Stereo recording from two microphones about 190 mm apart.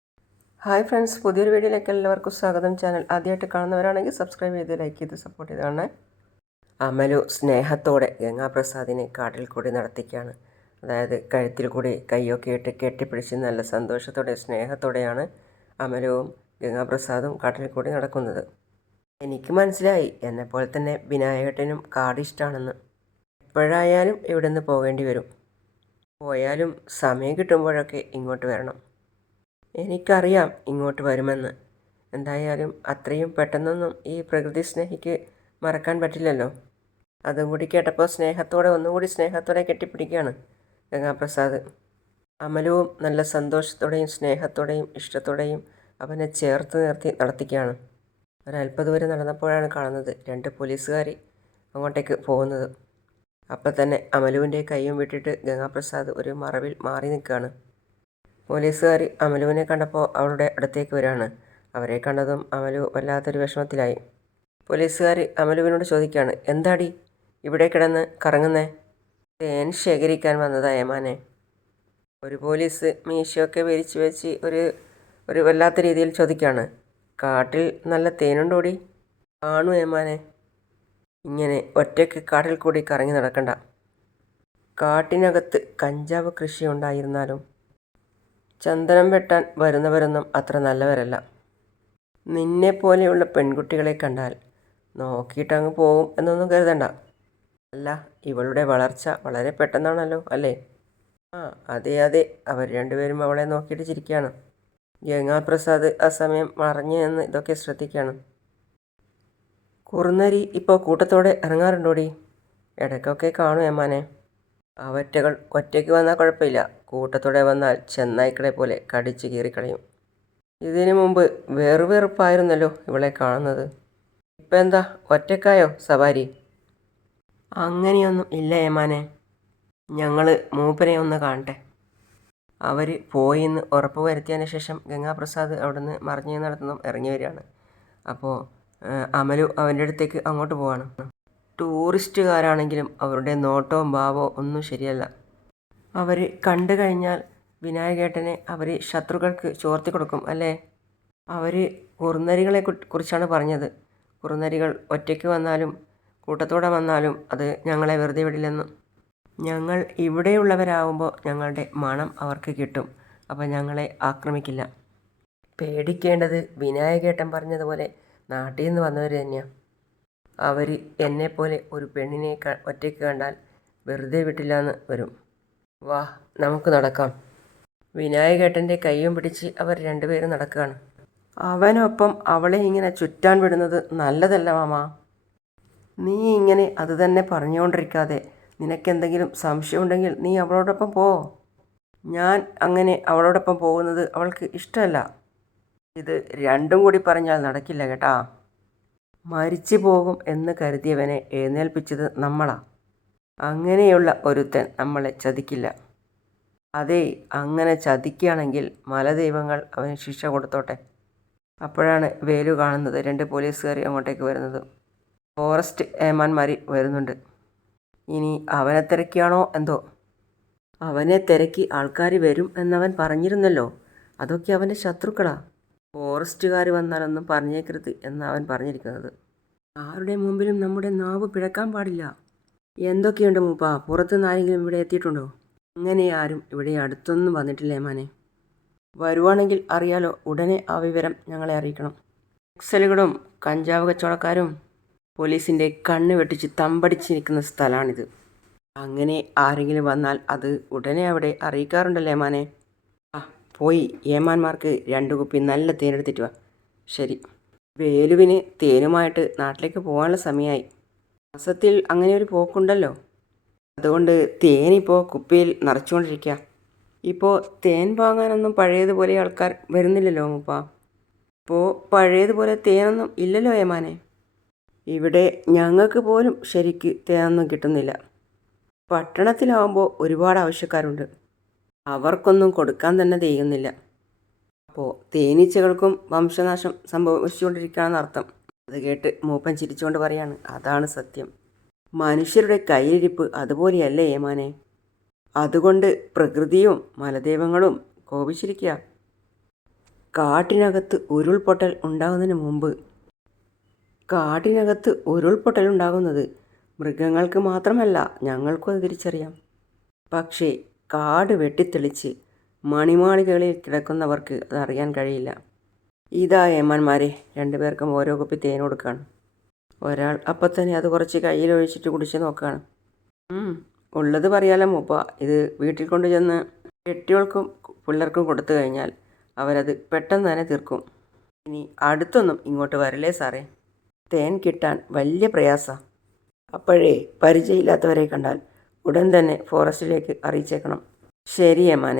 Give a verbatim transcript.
Hi friends, പുതിയൊരു വീഡിയോയിലേക്ക് എല്ലാവർക്കും സ്വാഗതം. ചാനൽ ആദ്യമായിട്ട് കാണുന്നവരാണെങ്കിൽ സബ്സ്ക്രൈബ് ചെയ്ത് ലൈക്ക് ചെയ്ത് സപ്പോർട്ട് ചെയ്താണ്. അമലു സ്നേഹത്തോടെ ഗംഗാപ്രസാദിനെ കാട്ടിൽ കൂടി നടത്തിക്കുകയാണ്. അതായത് കഴുത്തിൽ കൂടി കൈയൊക്കെ ഇട്ട് കെട്ടിപ്പിടിച്ച് നല്ല സന്തോഷത്തോടെ സ്നേഹത്തോടെയാണ് അമലുവും ഗംഗാപ്രസാദും കാട്ടിൽ കൂടി നടക്കുന്നത്. എനിക്ക് മനസ്സിലായി, എന്നെപ്പോലെ തന്നെ വിനായകട്ടനും കാട് ഇഷ്ടമാണെന്ന്. എപ്പോഴായാലും ഇവിടെ നിന്ന് പോകേണ്ടി വരും. പോയാലും സമയം കിട്ടുമ്പോഴൊക്കെ ഇങ്ങോട്ട് വരണം. എനിക്കറിയാം ഇങ്ങോട്ട് വരുമെന്ന്. എന്തായാലും അത്രയും പെട്ടെന്നൊന്നും ഈ പ്രകൃതി സ്നേഹിക്ക് മറക്കാൻ പറ്റില്ലല്ലോ. അതും കൂടി കേട്ടപ്പോൾ സ്നേഹത്തോടെ ഒന്നുകൂടി സ്നേഹത്തോടെ കെട്ടിപ്പിടിക്കുകയാണ് ഗംഗാപ്രസാദ്. അമലുവും നല്ല സന്തോഷത്തോടെയും സ്നേഹത്തോടെയും ഇഷ്ടത്തോടെയും അവനെ ചേർത്ത് നിർത്തി നടത്തിക്കുകയാണ്. ഒരല്പദൂരം നടന്നപ്പോഴാണ് കാണുന്നത് രണ്ട് പോലീസുകാർ അങ്ങോട്ടേക്ക് പോകുന്നത്. അപ്പോൾ തന്നെ അമലുവിൻ്റെ കൈയും വിട്ടിട്ട് ഗംഗാപ്രസാദ് ഒരു മറവിൽ മാറി നിൽക്കുകയാണ്. പോലീസുകാർ അമലുവിനെ കണ്ടപ്പോൾ അവളുടെ അടുത്തേക്ക് വരികയാണ്. അവരെ കണ്ടതും അമലു വല്ലാത്തൊരു വിഷമത്തിലായി. പോലീസുകാർ അമലുവിനോട് ചോദിക്കുകയാണ്, എന്താടി ഇവിടെ കിടന്ന് കറങ്ങുന്നേ? തേൻ ശേഖരിക്കാൻ വന്നതാ ഏമാനെ. ഒരു പോലീസ് മീശയൊക്കെ വിരിച്ച് വെച്ച് ഒരു ഒരു വല്ലാത്ത രീതിയിൽ ചോദിക്കുകയാണ്, കാട്ടിൽ നല്ല തേനുണ്ടോടി? കാണു ഏമാനെ. ഇങ്ങനെ ഒറ്റയ്ക്ക് കാട്ടിൽ കൂടി കറങ്ങി നടക്കണ്ട. കാട്ടിനകത്ത് കഞ്ചാവ് കൃഷി ഉണ്ടായിരുന്നാലും ചന്ദനം വെട്ടാൻ വരുന്നവരൊന്നും അത്ര നല്ലവരല്ല. നിന്നെപ്പോലെയുള്ള പെൺകുട്ടികളെ കണ്ടാൽ നോക്കിയിട്ടങ്ങ് പോവും എന്നൊന്നും കരുതണ്ട. അല്ല, ഇവളുടെ വളർച്ച വളരെ പെട്ടെന്നാണല്ലോ അല്ലേ? ആ അതെ അതെ. അവർ രണ്ടുപേരും അവളെ നോക്കിയിട്ട് ചിരിക്കുകയാണ്. ഗംഗാപ്രസാദ് ആ സമയം മറഞ്ഞു എന്ന് ഇതൊക്കെ ശ്രദ്ധിക്കുകയാണ്. കുറുനരി ഇപ്പോൾ കൂട്ടത്തോടെ ഇറങ്ങാറുണ്ടോടി? ഇടയ്ക്കൊക്കെ കാണും ഏമാനെ. അവറ്റകൾ ഒറ്റയ്ക്ക് വന്നാൽ കുഴപ്പമില്ല, കൂട്ടത്തോടെ വന്നാൽ ചെന്നായ്ക്കളെ പോലെ കടിച്ചു കീറിക്കളയും. ഇതിനു മുമ്പ് വെറുവെറുപ്പായിരുന്നല്ലോ ഇവളെ കാണുന്നത്. ഇപ്പം എന്താ ഒറ്റക്കായോ സവാരി? അങ്ങനെയൊന്നും ഇല്ല ഏമാനെ. ഞങ്ങൾ മൂപ്പനെ ഒന്ന് കാണട്ടെ. അവർ പോയിന്ന് ഉറപ്പ് വരുത്തിയതിന് ശേഷം ഗംഗാപ്രസാദ് അവിടുന്ന് മറിഞ്ഞു നടത്തുന്നു ഇറങ്ങി വരികയാണ്. അപ്പോൾ അമലു അവൻ്റെ അടുത്തേക്ക് അങ്ങോട്ട് പോവാണ്. ടൂറിസ്റ്റുകാരാണെങ്കിലും അവരുടെ നോട്ടവും ഭാവവും ഒന്നും ശരിയല്ല. അവർ കണ്ടു കഴിഞ്ഞാൽ വിനായകേട്ടനെ അവർ ശത്രുക്കൾക്ക് ചോർത്തി കൊടുക്കും അല്ലേ? അവർ കുറുനരികളെ കുറിച്ചാണ് പറഞ്ഞത്. കുറുനരികൾ ഒറ്റയ്ക്ക് വന്നാലും കൂട്ടത്തോടെ വന്നാലും അത് ഞങ്ങളെ വെറുതെ വിടില്ലെന്ന്. ഞങ്ങൾ ഇവിടെയുള്ളവരാകുമ്പോൾ ഞങ്ങളുടെ മണം അവർക്ക് കിട്ടും. അപ്പോൾ ഞങ്ങളെ ആക്രമിക്കില്ല. പേടിക്കേണ്ടത് വിനായകേട്ടൻ പറഞ്ഞതുപോലെ നാട്ടിൽ നിന്ന് വന്നവർ തന്നെയാണ്. അവർ എന്നെപ്പോലെ ഒരു പെണ്ണിനെ ഒറ്റയ്ക്ക് കണ്ടാൽ വെറുതെ വിട്ടില്ല എന്ന് വരും. വാ നമുക്ക് നടക്കാം. വിനായകേട്ടൻ്റെ കൈയും പിടിച്ച് അവർ രണ്ടുപേരും നടക്കുകയാണ്. അവനൊപ്പം അവളെ ഇങ്ങനെ ചുറ്റാൻ വിടുന്നത് നല്ലതല്ല മാമ. നീ ഇങ്ങനെ അത് തന്നെ പറഞ്ഞുകൊണ്ടിരിക്കാതെ നിനക്കെന്തെങ്കിലും സംശയമുണ്ടെങ്കിൽ നീ അവളോടൊപ്പം പോ. ഞാൻ അങ്ങനെ അവളോടൊപ്പം പോകുന്നത് അവൾക്ക് ഇഷ്ടമല്ല. ഇത് രണ്ടും കൂടി പറഞ്ഞാൽ നടക്കില്ല കേട്ടാ. മരിച്ചു പോകും എന്ന് കരുതിയവനെ എഴുന്നേൽപ്പിച്ചത് നമ്മളാ. അങ്ങനെയുള്ള ഒരുത്തൻ നമ്മളെ ചതിക്കില്ല. അതേ, അങ്ങനെ ചതിക്കുകയാണെങ്കിൽ മലദൈവങ്ങൾ അവന് ശിക്ഷ കൊടുത്തോട്ടെ. അപ്പോഴാണ് വേലു കാണുന്നത് രണ്ട് പോലീസുകാർ അങ്ങോട്ടേക്ക് വരുന്നത്. ഫോറസ്റ്റ് ഏമാന്മാർ വരുന്നുണ്ട്. ഇനി അവനെ തിരക്കിയാണോ എന്തോ. അവനെ തിരക്കി ആൾക്കാർ വരും എന്നവൻ പറഞ്ഞിരുന്നല്ലോ. അതൊക്കെ അവൻ്റെ ശത്രുക്കളാ. ഫോറസ്റ്റുകാർ വന്നാലൊന്നും പറഞ്ഞേക്കരുത് എന്നവൻ പറഞ്ഞിരിക്കുന്നത്. ആരുടെ മുമ്പിലും നമ്മുടെ നാവ് പിഴക്കാൻ പാടില്ല. എന്തൊക്കെയുണ്ട് മൂപ്പാ? പുറത്തുനിന്ന് ആരെങ്കിലും ഇവിടെ എത്തിയിട്ടുണ്ടോ? അങ്ങനെ ആരും ഇവിടെ അടുത്തൊന്നും വന്നിട്ടില്ല ഏമാനെ. വരുവാണെങ്കിൽ അറിയാലോ. ഉടനെ ആ വിവരം ഞങ്ങളെ അറിയിക്കണം. നക്സലുകളും കഞ്ചാവ് കച്ചവടക്കാരും പോലീസിൻ്റെ കണ്ണ് വെട്ടിച്ച് തമ്പടിച്ചിരിക്കുന്ന സ്ഥലമാണിത്. അങ്ങനെ ആരെങ്കിലും വന്നാൽ അത് ഉടനെ അവിടെ അറിയിക്കാറുണ്ടല്ലോ ഏമാനെ. ആ പോയി ഏമാന്മാർക്ക് രണ്ടു കുപ്പി നല്ല തേനെടുത്തിട്ട് വാ. ശരി. വേലുവിന് തേനുമായിട്ട് നാട്ടിലേക്ക് പോകാനുള്ള സമയമായി. മാസത്തിൽ അങ്ങനെ ഒരു പോക്കുണ്ടല്ലോ. അതുകൊണ്ട് തേനിപ്പോൾ കുപ്പിയിൽ നിറച്ചുകൊണ്ടിരിക്കുക. ഇപ്പോൾ തേൻ വാങ്ങാനൊന്നും പഴയതുപോലെ ആൾക്കാർ വരുന്നില്ലല്ലോ മുപ്പ. ഇപ്പോൾ പഴയതുപോലെ തേനൊന്നും ഇല്ലല്ലോ ഏമാനെ. ഇവിടെ ഞങ്ങൾക്ക് പോലും ശരിക്ക് തേനൊന്നും കിട്ടുന്നില്ല. പട്ടണത്തിലാവുമ്പോൾ ഒരുപാട് ആവശ്യക്കാരുണ്ട്. അവർക്കൊന്നും കൊടുക്കാൻ തന്നെ തികയുന്നില്ല. അപ്പോൾ തേനീച്ചകൾക്കും വംശനാശം സംഭവിച്ചുകൊണ്ടിരിക്കുകയാണെന്ന് അർത്ഥം. അത് കേട്ട് മൂപ്പൻ ചിരിച്ചുകൊണ്ട് പറയാണ്, അതാണ് സത്യം. മനുഷ്യരുടെ കയ്യിലിരിപ്പ് അതുപോലെയല്ലേ ഏമാനെ. അതുകൊണ്ട് പ്രകൃതിയും മലദൈവങ്ങളും കോപിച്ചിരിക്കുക. കാട്ടിനകത്ത് ഉരുൾപൊട്ടൽ ഉണ്ടാകുന്നതിന് മുമ്പ് കാട്ടിനകത്ത് ഉരുൾപൊട്ടൽ ഉണ്ടാകുന്നത് മൃഗങ്ങൾക്ക് മാത്രമല്ല, ഞങ്ങൾക്കും അത് തിരിച്ചറിയാം. പക്ഷേ കാട് വെട്ടിത്തെളിച്ച് മണിമാളികളിൽ കിടക്കുന്നവർക്ക് അതറിയാൻ കഴിയില്ല. ഇതാ ഏമാന്മാരെ, രണ്ടുപേർക്കും ഓരോ കുപ്പി തേൻ കൊടുക്കുകയാണ്. ഒരാൾ അപ്പം തന്നെ അത് കുറച്ച് കയ്യിലൊഴിച്ചിട്ട് കുടിച്ച് നോക്കുകയാണ്. ഉള്ളത് പറയാലോ മൂപ്പ. ഇത് വീട്ടിൽ കൊണ്ട് ചെന്ന് കുട്ടികൾക്കും പിള്ളേർക്കും കൊടുത്തു കഴിഞ്ഞാൽ അവരത് പെട്ടെന്ന് തന്നെ തീർക്കും. ഇനി അടുത്തൊന്നും ഇങ്ങോട്ട് വരല്ലേ സാറേ. തേൻ കിട്ടാൻ വലിയ പ്രയാസമാണ്. അപ്പോഴേ പരിചയമില്ലാത്തവരെ കണ്ടാൽ ഉടൻ തന്നെ ഫോറസ്റ്റിലേക്ക് അറിയിച്ചേക്കണം. ശരി ഏമാനെ.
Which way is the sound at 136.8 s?
5° left (ahead or behind).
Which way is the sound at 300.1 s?
15° left (ahead or behind).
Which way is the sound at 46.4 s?
20° left (ahead or behind).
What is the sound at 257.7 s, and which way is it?
Speech, 10° left (ahead or behind).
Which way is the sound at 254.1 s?
15° left (ahead or behind).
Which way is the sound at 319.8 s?
15° left (ahead or behind).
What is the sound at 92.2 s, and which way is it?
Speech, 20° left (ahead or behind).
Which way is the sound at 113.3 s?
10° left (ahead or behind).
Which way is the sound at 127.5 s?
15° left (ahead or behind).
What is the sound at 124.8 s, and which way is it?
Speech, 5° left (ahead or behind).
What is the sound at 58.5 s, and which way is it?
Speech, 15° left (ahead or behind).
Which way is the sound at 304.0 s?
20° left (ahead or behind).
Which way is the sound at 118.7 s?
20° right (ahead or behind).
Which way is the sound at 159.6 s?
5° left (ahead or behind).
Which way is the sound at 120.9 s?
5° left (ahead or behind).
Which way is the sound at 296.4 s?
10° left (ahead or behind).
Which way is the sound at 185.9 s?
15° left (ahead or behind).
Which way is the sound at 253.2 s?
15° left (ahead or behind).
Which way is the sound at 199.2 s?
10° left (ahead or behind).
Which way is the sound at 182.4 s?
15° left (ahead or behind).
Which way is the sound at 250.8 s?
10° left (ahead or behind).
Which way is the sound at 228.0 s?
15° left (ahead or behind).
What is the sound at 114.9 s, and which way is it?
Speech, 15° left (ahead or behind).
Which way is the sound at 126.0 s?
25° right (ahead or behind).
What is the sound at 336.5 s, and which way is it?
Speech, 20° left (ahead or behind).